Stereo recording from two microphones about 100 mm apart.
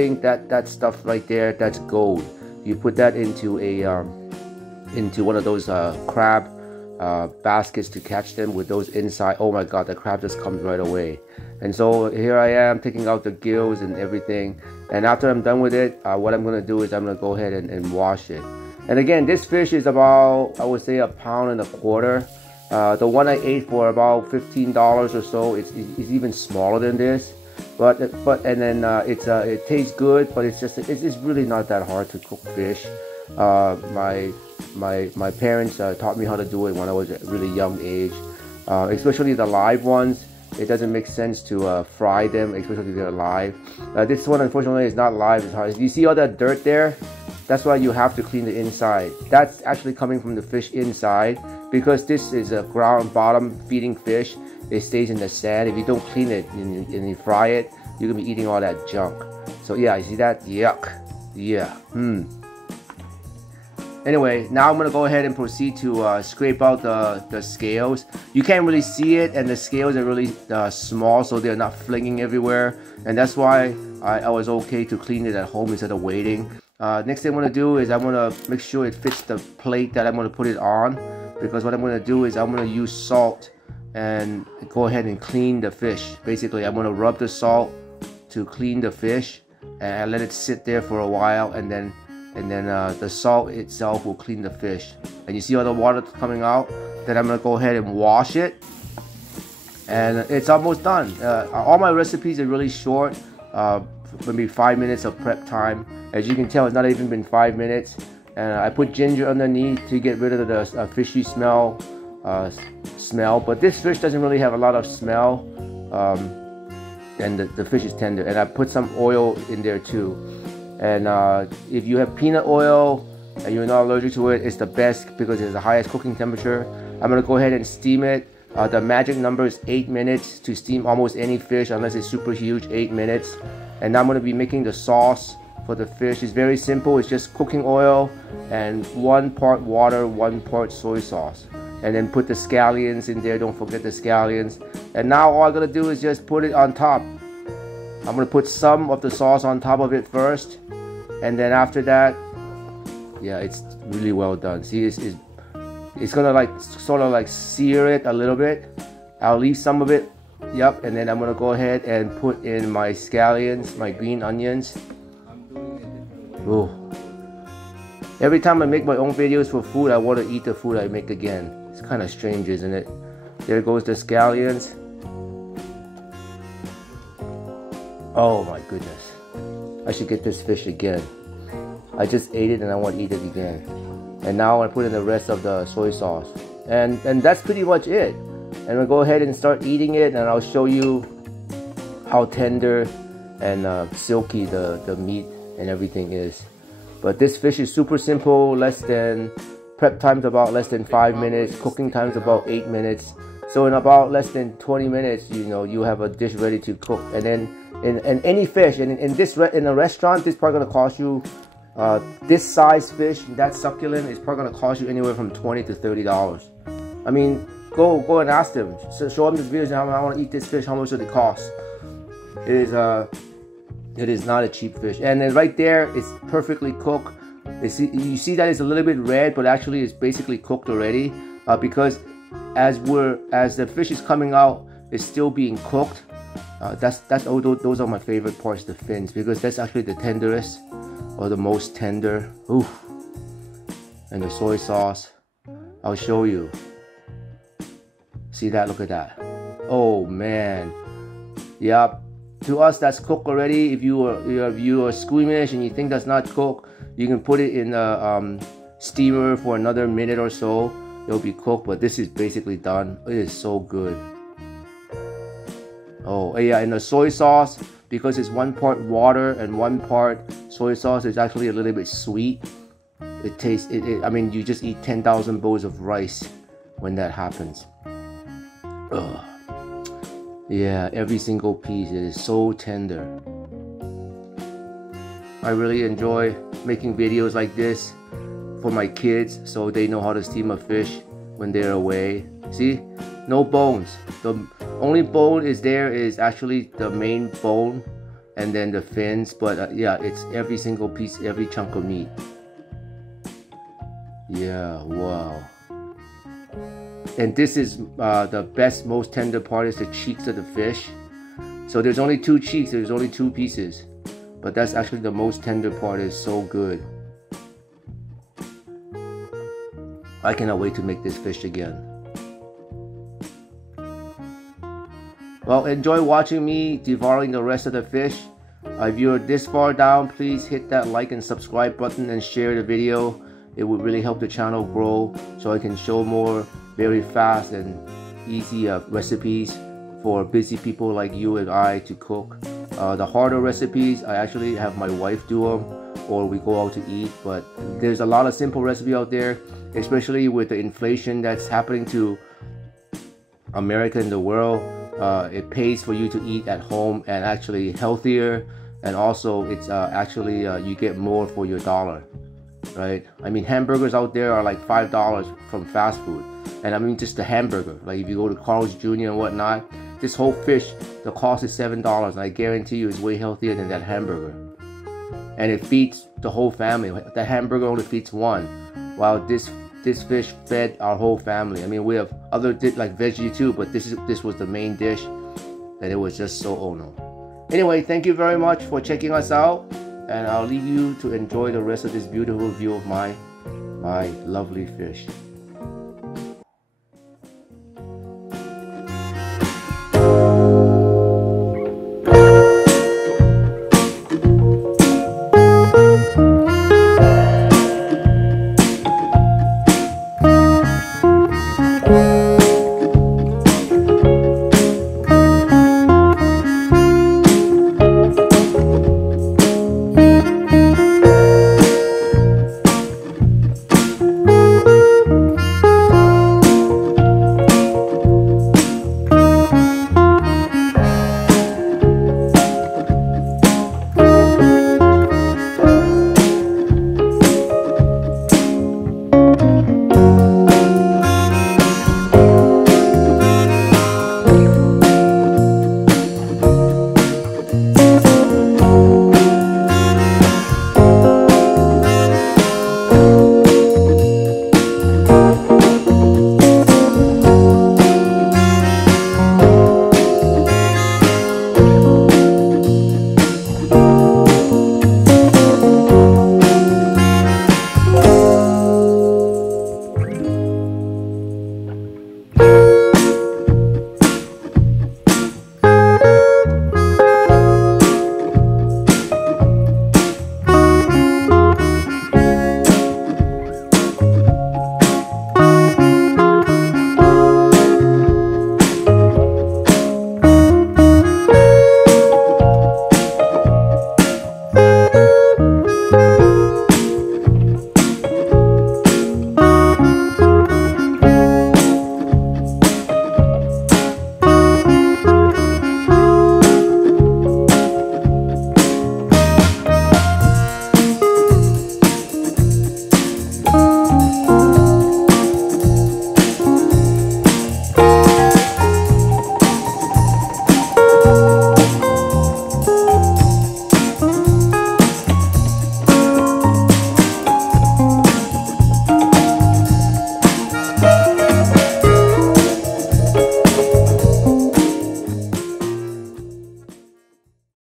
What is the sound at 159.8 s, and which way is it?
Music, centre (ahead or behind).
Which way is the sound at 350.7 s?
15° left (ahead or behind).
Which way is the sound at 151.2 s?
10° left (ahead or behind).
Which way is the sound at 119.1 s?
Centre (ahead or behind).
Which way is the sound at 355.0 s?
15° left (ahead or behind).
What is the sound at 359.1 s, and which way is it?
Speech, 15° left (ahead or behind).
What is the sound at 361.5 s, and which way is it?
Speech, centre (ahead or behind).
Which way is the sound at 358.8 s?
Centre (ahead or behind).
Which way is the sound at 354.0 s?
Centre (ahead or behind).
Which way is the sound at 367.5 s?
Centre (ahead or behind).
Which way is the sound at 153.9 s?
Centre (ahead or behind).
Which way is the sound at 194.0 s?
20° left (ahead or behind).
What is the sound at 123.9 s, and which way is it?
Speech, 15° left (ahead or behind).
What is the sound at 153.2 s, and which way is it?
Speech, 10° left (ahead or behind).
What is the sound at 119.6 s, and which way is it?
Speech, 15° left (ahead or behind).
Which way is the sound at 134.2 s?
15° left (ahead or behind).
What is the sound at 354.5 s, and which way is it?
Music, centre (ahead or behind).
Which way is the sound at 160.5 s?
10° left (ahead or behind).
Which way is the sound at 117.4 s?
15° left (ahead or behind).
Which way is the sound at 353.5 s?
15° left (ahead or behind).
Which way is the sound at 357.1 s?
15° left (ahead or behind).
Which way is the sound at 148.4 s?
10° left (ahead or behind).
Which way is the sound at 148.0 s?
Centre (ahead or behind).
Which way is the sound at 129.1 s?
Centre (ahead or behind).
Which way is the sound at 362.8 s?
15° left (ahead or behind).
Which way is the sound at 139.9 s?
Centre (ahead or behind).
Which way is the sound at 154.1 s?
10° left (ahead or behind).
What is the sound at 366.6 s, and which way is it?
Speech, 15° left (ahead or behind).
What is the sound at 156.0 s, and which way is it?
Speech, 10° left (ahead or behind).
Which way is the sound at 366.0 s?
Centre (ahead or behind).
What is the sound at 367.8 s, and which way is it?
Speech, 15° left (ahead or behind).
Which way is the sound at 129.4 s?
15° left (ahead or behind).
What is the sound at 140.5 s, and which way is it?
Speech, 10° left (ahead or behind).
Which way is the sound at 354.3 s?
15° left (ahead or behind).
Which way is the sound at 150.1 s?
Centre (ahead or behind).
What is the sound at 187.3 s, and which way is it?
Speech, 20° left (ahead or behind).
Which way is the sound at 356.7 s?
Centre (ahead or behind).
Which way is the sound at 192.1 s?
20° left (ahead or behind).